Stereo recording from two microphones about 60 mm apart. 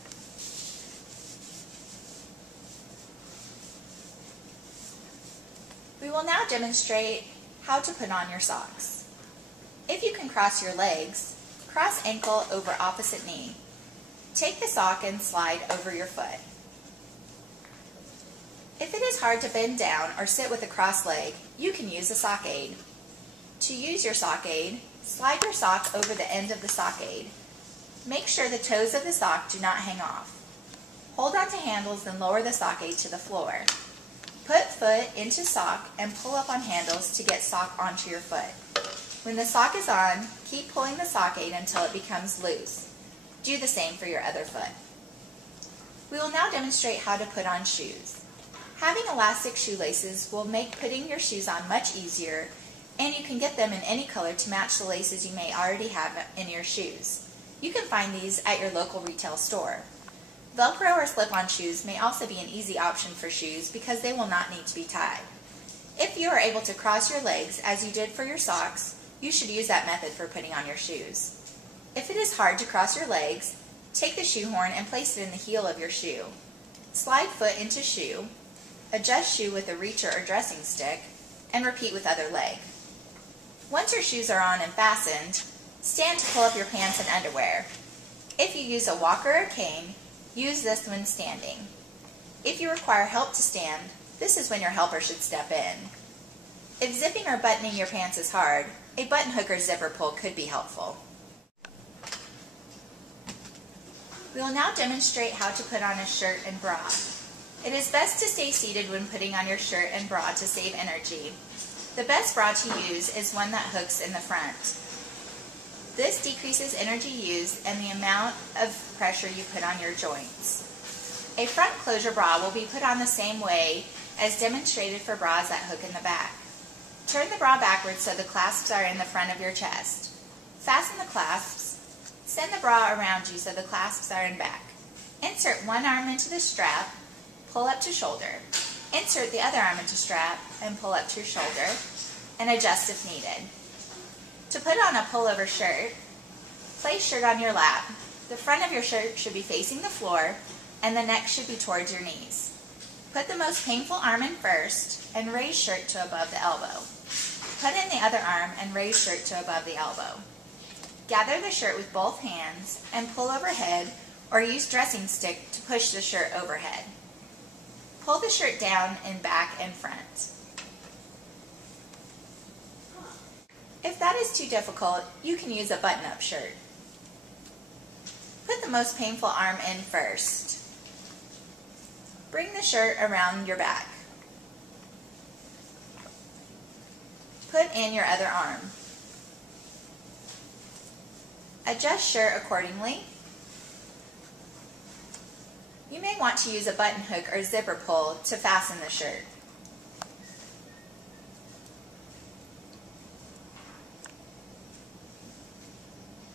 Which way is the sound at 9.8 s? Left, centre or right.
Right.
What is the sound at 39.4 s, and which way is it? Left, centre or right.
A woman's voice, right.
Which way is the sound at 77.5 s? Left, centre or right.
Right.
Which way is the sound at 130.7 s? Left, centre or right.
Right.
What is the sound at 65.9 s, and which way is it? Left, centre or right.
A woman's voice, right.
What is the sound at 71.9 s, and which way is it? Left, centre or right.
A woman's voice, right.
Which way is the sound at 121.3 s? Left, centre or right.
Right.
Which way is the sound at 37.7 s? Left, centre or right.
Right.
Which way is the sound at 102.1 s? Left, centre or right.
Centre.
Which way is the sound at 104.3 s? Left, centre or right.
Right.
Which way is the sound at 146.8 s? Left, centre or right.
Right.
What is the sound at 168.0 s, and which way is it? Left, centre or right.
A woman's voice, right.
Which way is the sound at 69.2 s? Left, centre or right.
Right.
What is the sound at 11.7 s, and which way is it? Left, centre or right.
A woman's voice, right.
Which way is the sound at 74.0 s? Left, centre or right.
Right.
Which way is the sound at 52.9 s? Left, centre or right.
Right.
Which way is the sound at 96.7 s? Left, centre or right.
Right.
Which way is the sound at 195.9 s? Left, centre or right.
Right.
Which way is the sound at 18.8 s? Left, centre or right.
Right.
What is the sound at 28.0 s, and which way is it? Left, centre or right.
A woman's voice, right.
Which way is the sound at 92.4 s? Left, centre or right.
Right.